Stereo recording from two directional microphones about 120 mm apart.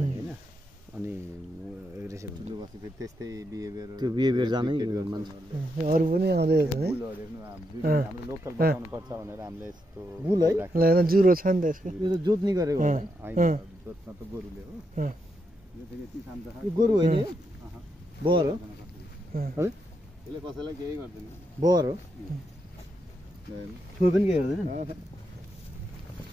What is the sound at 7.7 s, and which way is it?
Speech, 30° right (ahead or behind).